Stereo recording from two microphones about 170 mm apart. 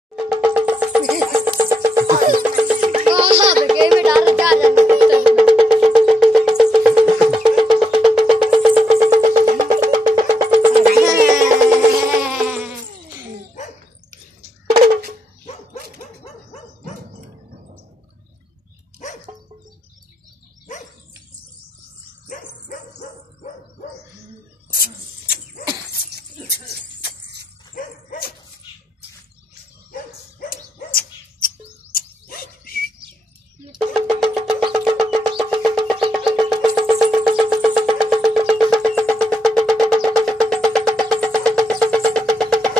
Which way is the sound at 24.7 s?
60° left (ahead or behind).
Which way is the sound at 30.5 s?
55° left (ahead or behind).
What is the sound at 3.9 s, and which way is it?
Music, 5° right (ahead or behind).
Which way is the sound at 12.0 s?
5° right (ahead or behind).